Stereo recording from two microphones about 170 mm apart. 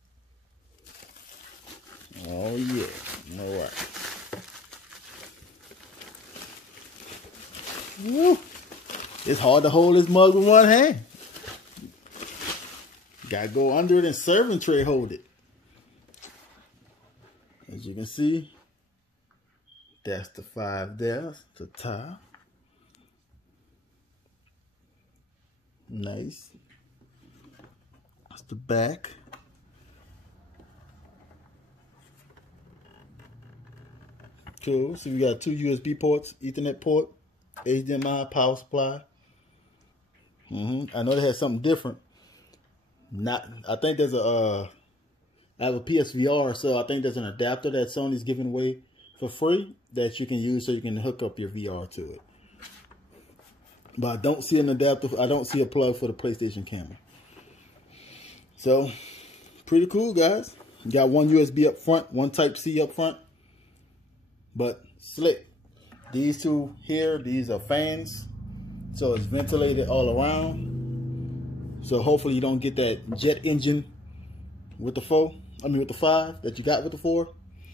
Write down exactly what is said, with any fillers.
Oh yeah, no way. Woo. It's hard to hold this mug with one hand. Gotta go under it and serving tray hold it. As you can see, that's the five there, the top. Nice. That's the back. Cool. So we got two U S B ports, Ethernet port, H D M I, power supply. Mm-hmm. I know they had something different. Not, I think there's a, uh, I have a P S V R, so I think there's an adapter that Sony's giving away for free that you can use so you can hook up your V R to it. But I don't see an adapter, I don't see a plug for the PlayStation camera. So, pretty cool, guys. You got one U S B up front, one Type C up front. But slick. These two here, these are fans. So it's ventilated all around. So hopefully you don't get that jet engine with the four. I mean with the five that you got with the four.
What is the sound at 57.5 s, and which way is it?
Rub, 40° left (ahead or behind).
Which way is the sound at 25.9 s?
30° left (ahead or behind).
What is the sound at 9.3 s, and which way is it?
Speech, 35° left (ahead or behind).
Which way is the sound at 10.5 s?
45° left (ahead or behind).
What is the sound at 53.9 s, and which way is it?
Speech, 35° left (ahead or behind).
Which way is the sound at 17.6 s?
30° left (ahead or behind).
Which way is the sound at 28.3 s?
40° left (ahead or behind).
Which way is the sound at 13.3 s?
50° left (ahead or behind).